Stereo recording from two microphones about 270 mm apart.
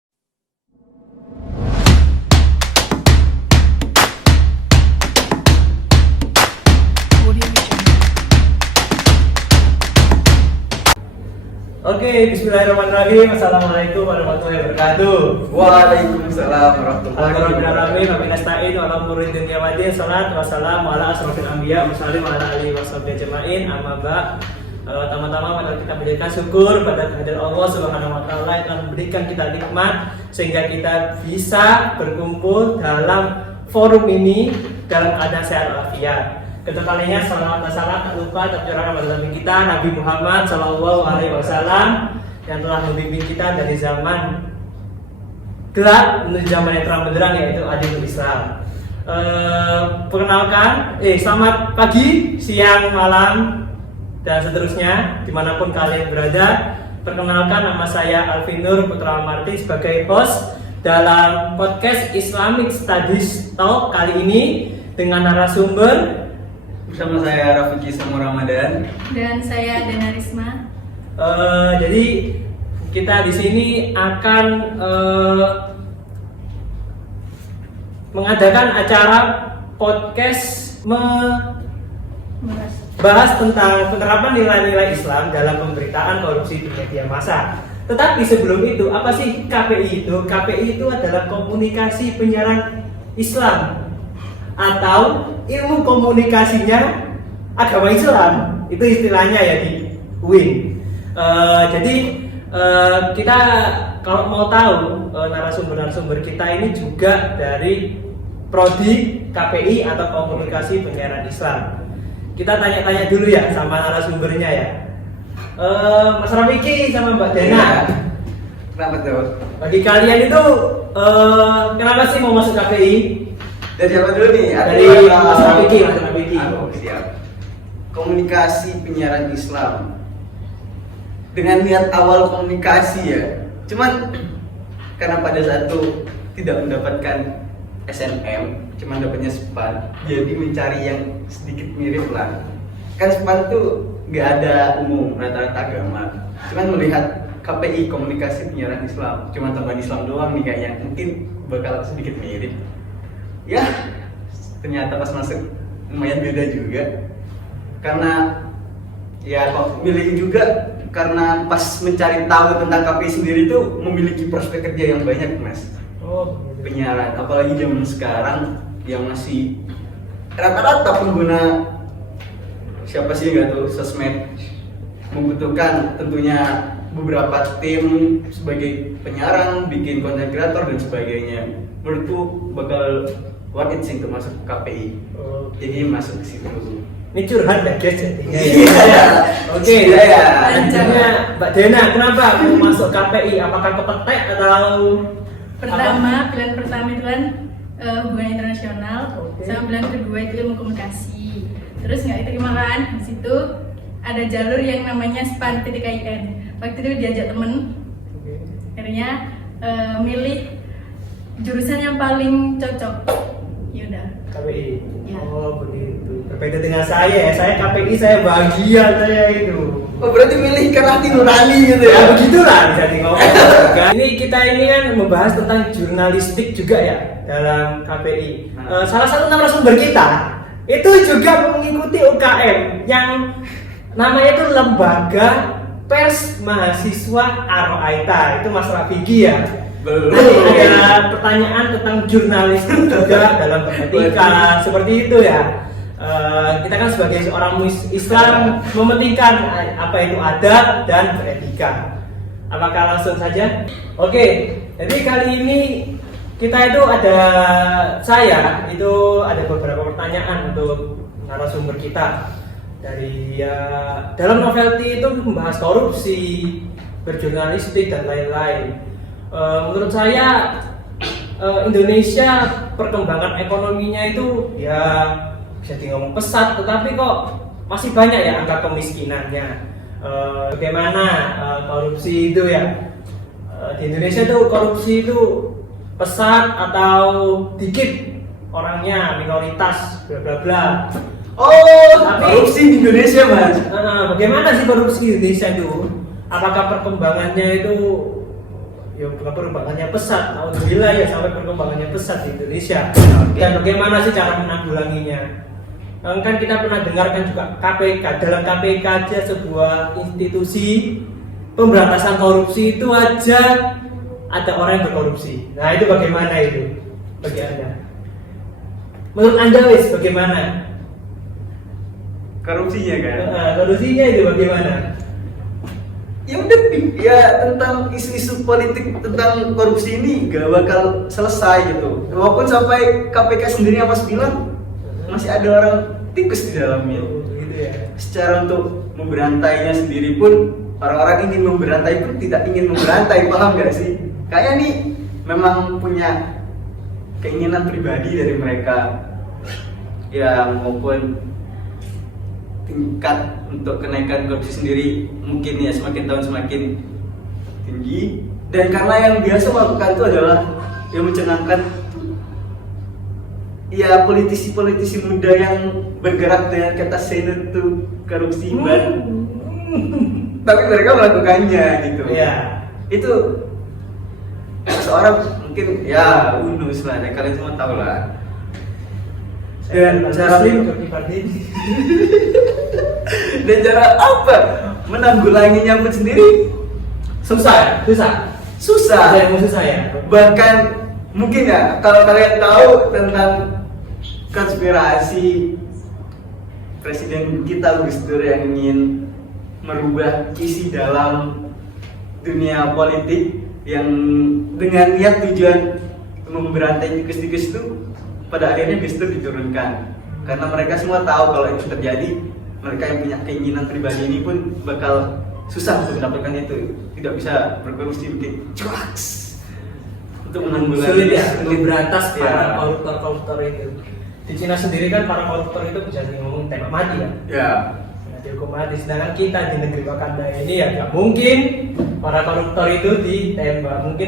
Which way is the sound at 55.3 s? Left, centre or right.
Centre.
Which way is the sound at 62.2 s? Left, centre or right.
Centre.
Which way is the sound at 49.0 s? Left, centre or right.
Centre.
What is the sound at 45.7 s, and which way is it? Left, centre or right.
Speech, centre.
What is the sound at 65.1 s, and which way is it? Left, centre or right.
Mantra, centre.